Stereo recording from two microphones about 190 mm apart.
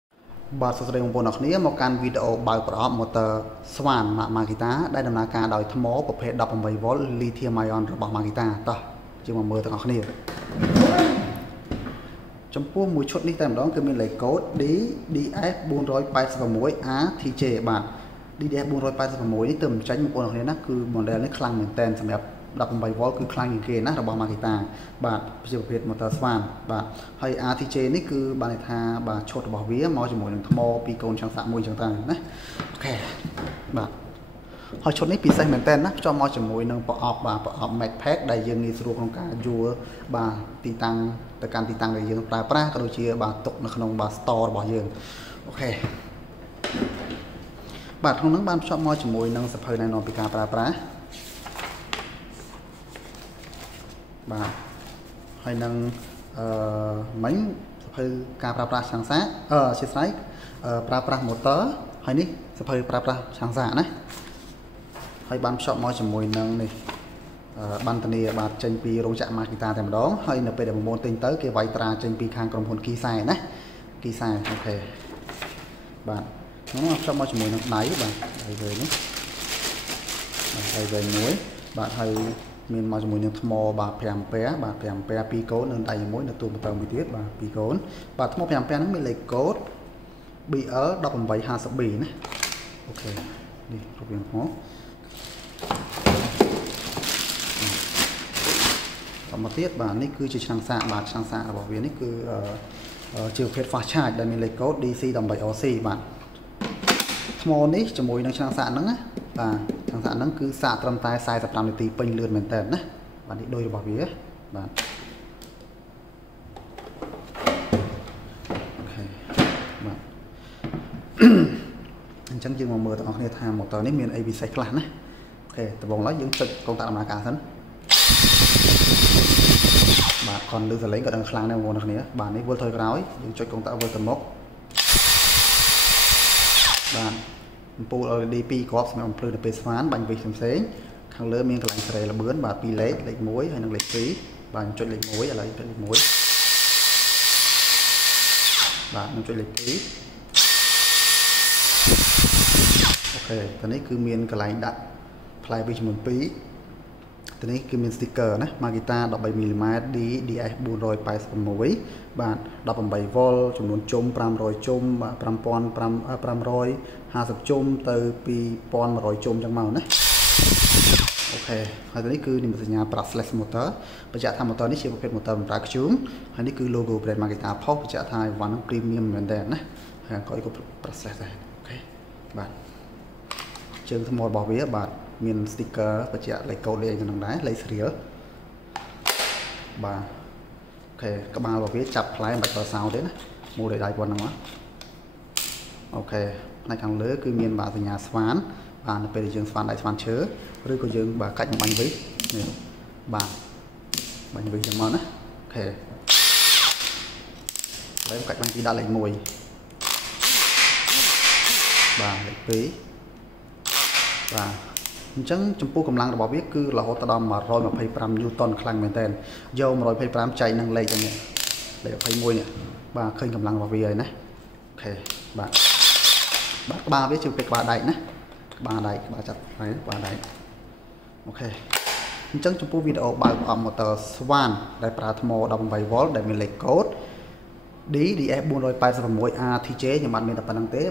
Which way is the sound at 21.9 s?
5° left (ahead or behind).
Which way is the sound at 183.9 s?
5° left (ahead or behind).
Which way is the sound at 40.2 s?
5° right (ahead or behind).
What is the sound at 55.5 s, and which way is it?
Speech, centre (ahead or behind).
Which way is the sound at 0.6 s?
5° right (ahead or behind).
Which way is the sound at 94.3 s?
10° left (ahead or behind).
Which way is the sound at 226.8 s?
5° left (ahead or behind).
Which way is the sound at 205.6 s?
5° left (ahead or behind).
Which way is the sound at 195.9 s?
5° left (ahead or behind).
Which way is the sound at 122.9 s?
15° left (ahead or behind).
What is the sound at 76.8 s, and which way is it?
Speech, 5° right (ahead or behind).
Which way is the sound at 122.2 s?
Centre (ahead or behind).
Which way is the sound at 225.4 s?
15° left (ahead or behind).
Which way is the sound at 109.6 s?
Centre (ahead or behind).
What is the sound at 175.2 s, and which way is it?
Speech, centre (ahead or behind).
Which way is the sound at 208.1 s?
Centre (ahead or behind).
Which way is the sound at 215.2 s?
Centre (ahead or behind).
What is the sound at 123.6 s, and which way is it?
Speech, centre (ahead or behind).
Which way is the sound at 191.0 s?
5° left (ahead or behind).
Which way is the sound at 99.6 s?
Centre (ahead or behind).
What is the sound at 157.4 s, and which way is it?
Speech, 5° left (ahead or behind).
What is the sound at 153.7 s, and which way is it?
Speech, centre (ahead or behind).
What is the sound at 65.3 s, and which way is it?
Speech, 5° left (ahead or behind).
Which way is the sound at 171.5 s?
Centre (ahead or behind).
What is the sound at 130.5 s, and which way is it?
Speech, 5° left (ahead or behind).